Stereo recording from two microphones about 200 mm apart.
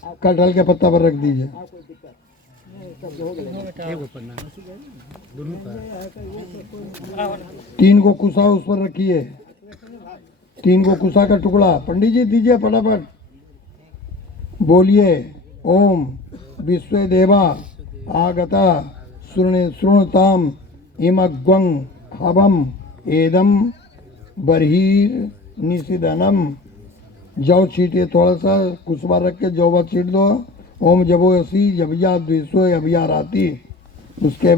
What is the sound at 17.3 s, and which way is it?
A man's voice, 50° left (ahead or behind).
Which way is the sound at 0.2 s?
50° left (ahead or behind).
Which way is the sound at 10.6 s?
50° left (ahead or behind).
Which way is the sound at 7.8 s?
50° left (ahead or behind).